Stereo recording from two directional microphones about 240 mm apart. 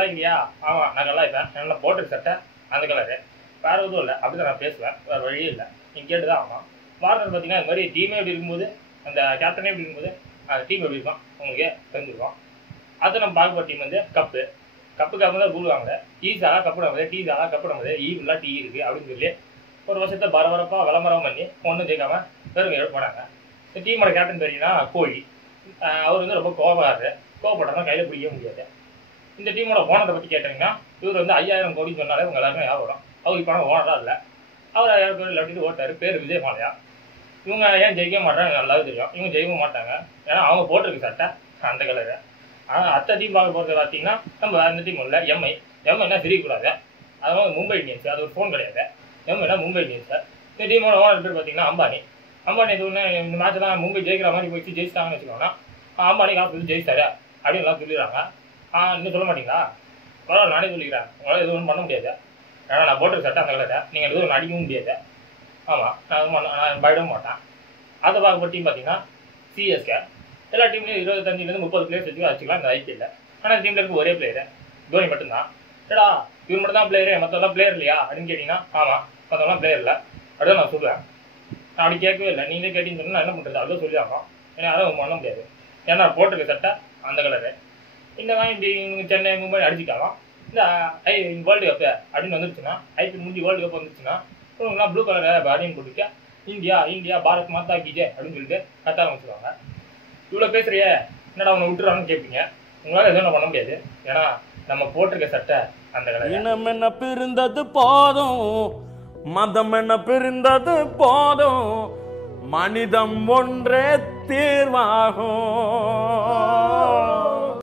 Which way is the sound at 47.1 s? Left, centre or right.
Right.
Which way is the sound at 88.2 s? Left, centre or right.
Right.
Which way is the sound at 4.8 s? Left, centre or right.
Right.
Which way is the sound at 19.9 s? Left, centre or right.
Right.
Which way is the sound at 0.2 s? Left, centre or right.
Right.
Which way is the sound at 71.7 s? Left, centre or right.
Right.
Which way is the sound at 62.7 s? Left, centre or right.
Right.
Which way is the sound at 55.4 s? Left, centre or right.
Right.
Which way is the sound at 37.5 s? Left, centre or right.
Right.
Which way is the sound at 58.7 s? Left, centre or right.
Right.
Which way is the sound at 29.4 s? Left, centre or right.
Right.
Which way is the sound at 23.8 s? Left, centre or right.
Right.